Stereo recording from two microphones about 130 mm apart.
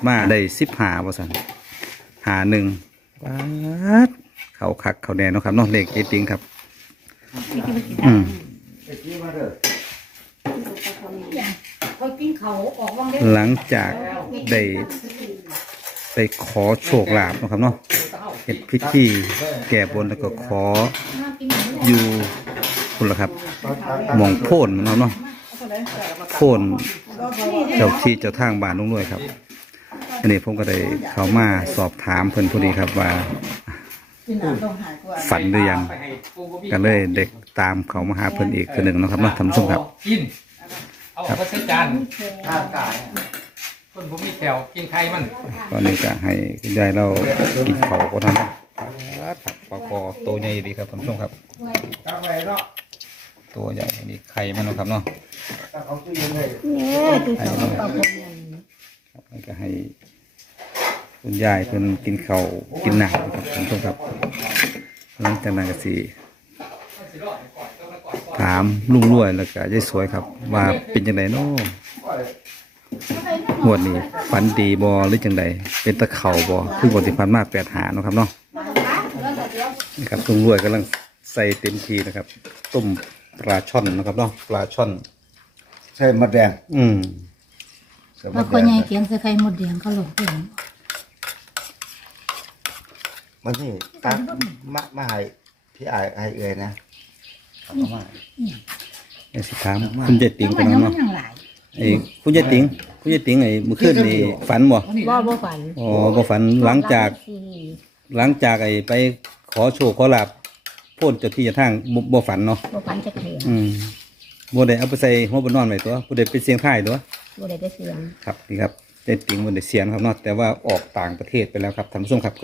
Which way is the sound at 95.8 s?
60° right (ahead or behind).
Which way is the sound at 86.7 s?
15° right (ahead or behind).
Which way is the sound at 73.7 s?
30° right (ahead or behind).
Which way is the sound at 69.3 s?
20° right (ahead or behind).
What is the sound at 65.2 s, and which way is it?
Speech, 10° right (ahead or behind).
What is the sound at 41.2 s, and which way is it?
Speech, 5° right (ahead or behind).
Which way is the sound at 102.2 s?
25° right (ahead or behind).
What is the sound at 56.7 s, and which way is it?
Speech, 15° right (ahead or behind).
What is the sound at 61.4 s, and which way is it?
Speech, 10° right (ahead or behind).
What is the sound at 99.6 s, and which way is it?
Speech, 25° right (ahead or behind).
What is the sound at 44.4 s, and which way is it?
Speech, 30° right (ahead or behind).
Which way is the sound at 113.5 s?
20° right (ahead or behind).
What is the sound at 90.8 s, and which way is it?
Stir, 10° right (ahead or behind).